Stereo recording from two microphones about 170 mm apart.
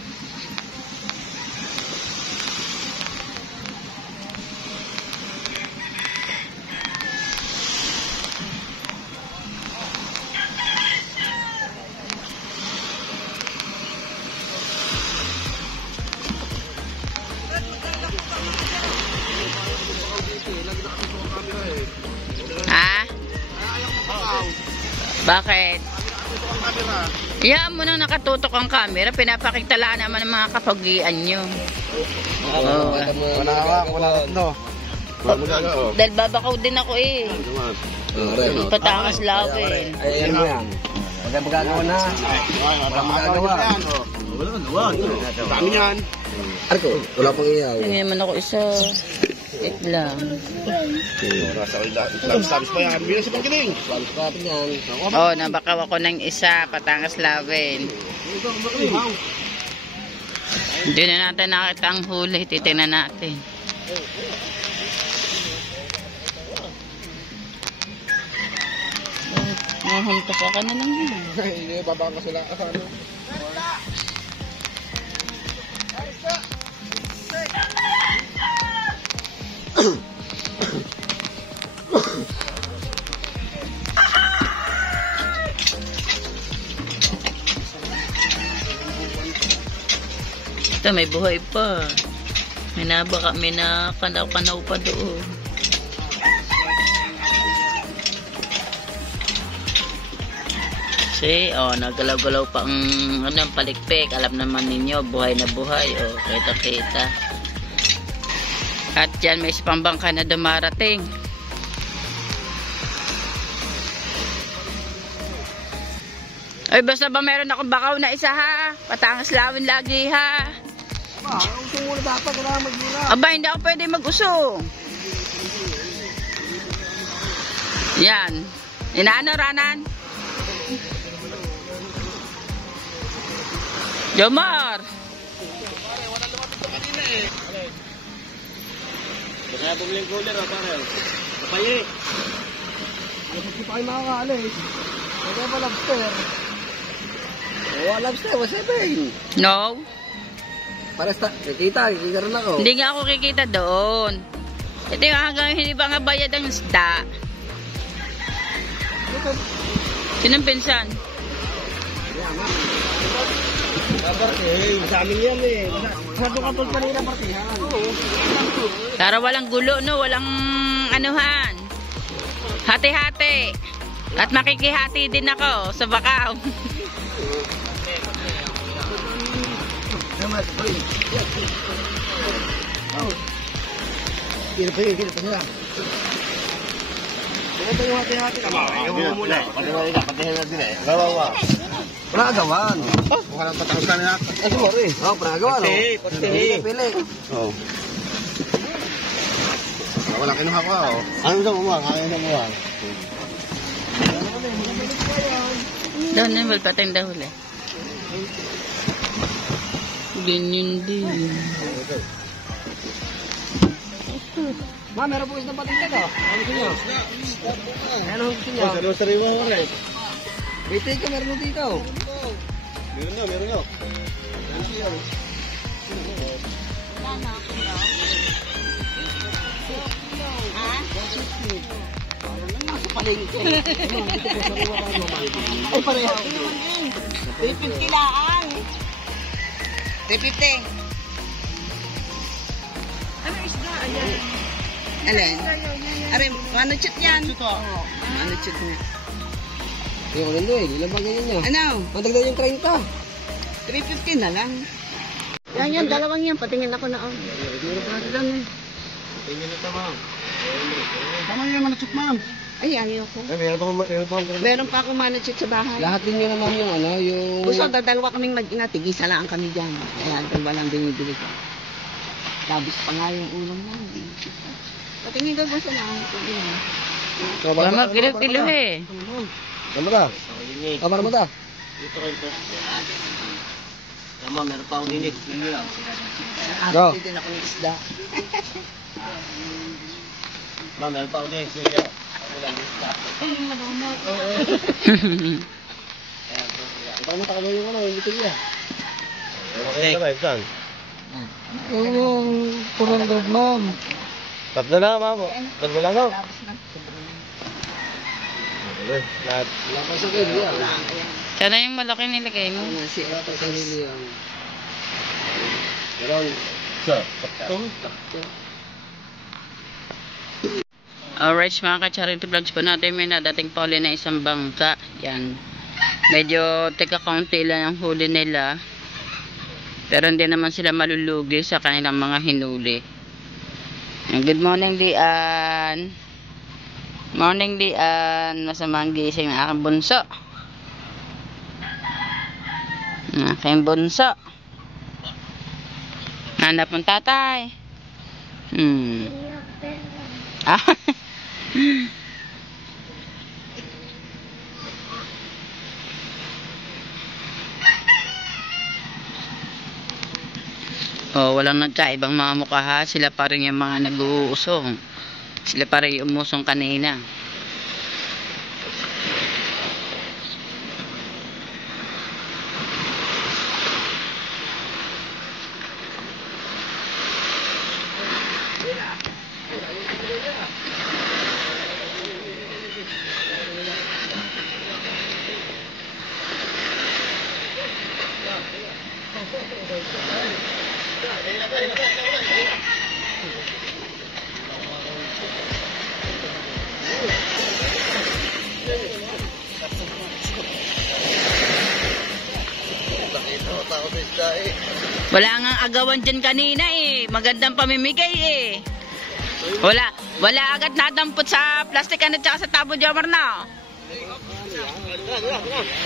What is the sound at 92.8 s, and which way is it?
Speech, centre (ahead or behind).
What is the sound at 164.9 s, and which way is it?
Speech, 50° right (ahead or behind).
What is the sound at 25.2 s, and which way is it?
Speech, 10° right (ahead or behind).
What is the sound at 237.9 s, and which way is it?
Speech, 35° right (ahead or behind).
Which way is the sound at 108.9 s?
Centre (ahead or behind).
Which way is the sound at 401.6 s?
Centre (ahead or behind).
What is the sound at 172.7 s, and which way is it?
Speech, centre (ahead or behind).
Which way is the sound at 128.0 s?
5° right (ahead or behind).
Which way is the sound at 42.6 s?
45° right (ahead or behind).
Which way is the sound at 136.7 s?
60° right (ahead or behind).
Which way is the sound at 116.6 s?
5° right (ahead or behind).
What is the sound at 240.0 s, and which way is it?
Speech, 55° right (ahead or behind).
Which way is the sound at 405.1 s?
10° left (ahead or behind).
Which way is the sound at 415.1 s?
Centre (ahead or behind).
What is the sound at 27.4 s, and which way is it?
Speech, 5° right (ahead or behind).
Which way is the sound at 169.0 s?
Centre (ahead or behind).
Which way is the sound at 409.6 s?
Centre (ahead or behind).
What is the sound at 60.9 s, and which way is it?
Speech, centre (ahead or behind).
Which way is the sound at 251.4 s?
60° right (ahead or behind).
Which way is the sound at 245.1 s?
55° right (ahead or behind).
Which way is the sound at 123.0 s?
5° right (ahead or behind).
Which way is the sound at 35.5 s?
10° right (ahead or behind).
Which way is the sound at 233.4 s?
55° right (ahead or behind).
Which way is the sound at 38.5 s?
5° right (ahead or behind).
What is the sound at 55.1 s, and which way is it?
Speech, centre (ahead or behind).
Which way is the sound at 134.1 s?
5° right (ahead or behind).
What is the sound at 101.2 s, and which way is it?
Speech, 5° left (ahead or behind).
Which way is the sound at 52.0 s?
50° right (ahead or behind).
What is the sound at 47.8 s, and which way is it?
Speech, 10° right (ahead or behind).